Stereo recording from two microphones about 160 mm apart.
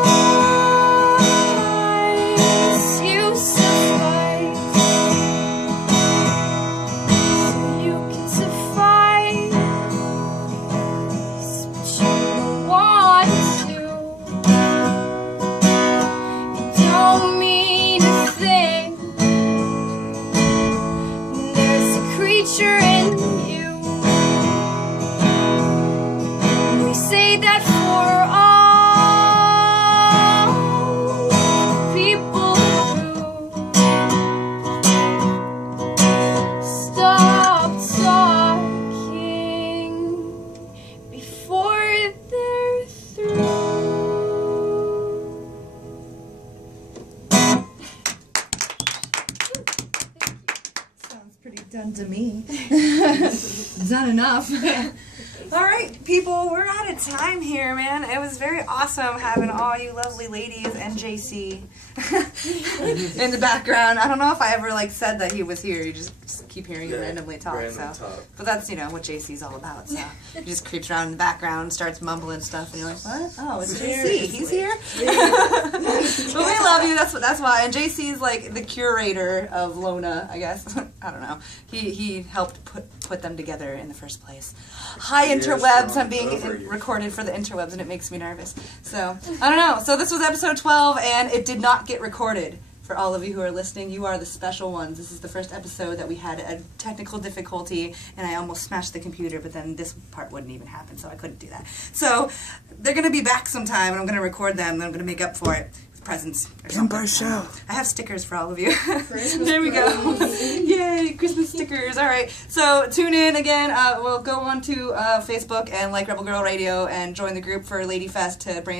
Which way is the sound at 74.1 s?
Centre (ahead or behind).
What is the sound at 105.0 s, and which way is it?
A woman's voice, 15° right (ahead or behind).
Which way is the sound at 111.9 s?
Centre (ahead or behind).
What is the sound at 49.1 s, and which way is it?
Clapping, 65° right (ahead or behind).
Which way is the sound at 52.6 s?
60° right (ahead or behind).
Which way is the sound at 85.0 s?
5° left (ahead or behind).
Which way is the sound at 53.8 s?
65° right (ahead or behind).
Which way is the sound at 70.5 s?
5° left (ahead or behind).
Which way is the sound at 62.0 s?
10° left (ahead or behind).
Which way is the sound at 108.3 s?
15° right (ahead or behind).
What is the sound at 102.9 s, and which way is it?
A woman's voice, 15° right (ahead or behind).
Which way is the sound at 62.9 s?
5° right (ahead or behind).